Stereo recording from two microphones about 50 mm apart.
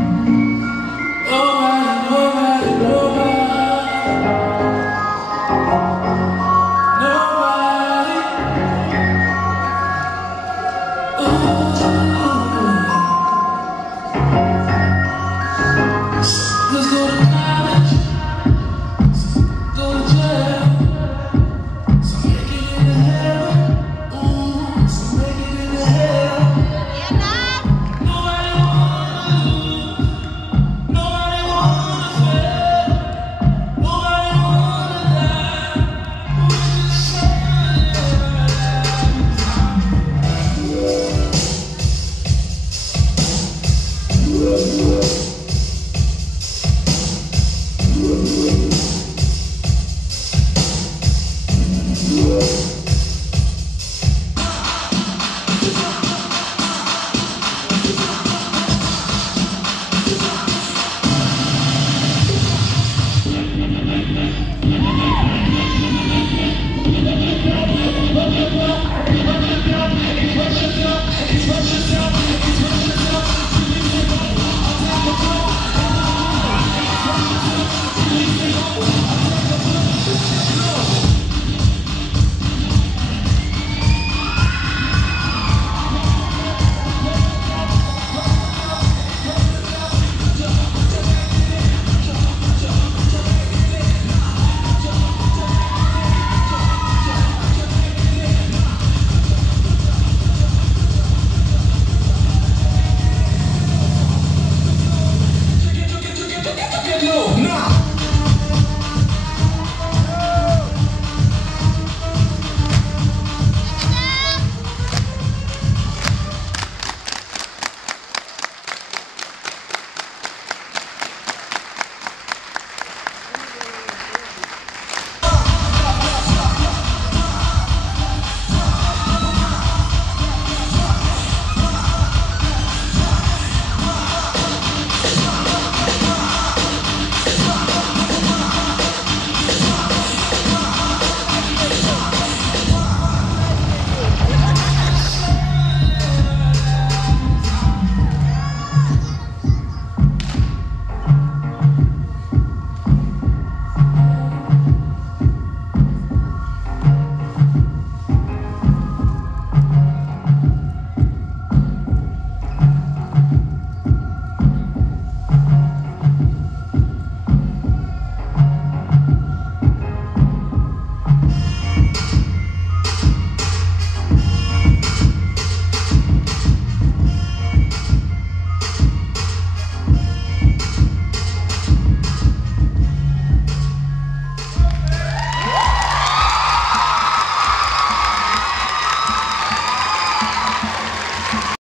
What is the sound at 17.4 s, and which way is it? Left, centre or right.
Music, centre.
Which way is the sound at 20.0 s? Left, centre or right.
Centre.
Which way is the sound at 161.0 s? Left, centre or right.
Left.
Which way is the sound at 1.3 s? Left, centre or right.
Centre.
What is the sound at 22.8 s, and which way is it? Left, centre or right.
Music, centre.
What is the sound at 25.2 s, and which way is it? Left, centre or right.
Heart sounds, centre.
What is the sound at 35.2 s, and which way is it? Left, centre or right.
Heart sounds, centre.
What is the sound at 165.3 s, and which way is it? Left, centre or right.
Music, left.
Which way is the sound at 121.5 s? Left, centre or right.
Centre.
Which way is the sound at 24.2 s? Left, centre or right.
Centre.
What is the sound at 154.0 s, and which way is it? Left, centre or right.
Music, centre.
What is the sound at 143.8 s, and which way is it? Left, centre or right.
Vehicle, centre.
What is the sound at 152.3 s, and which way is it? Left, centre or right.
Music, left.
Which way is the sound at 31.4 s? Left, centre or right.
Centre.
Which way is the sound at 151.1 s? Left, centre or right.
Centre.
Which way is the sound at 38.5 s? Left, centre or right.
Centre.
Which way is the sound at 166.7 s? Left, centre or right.
Left.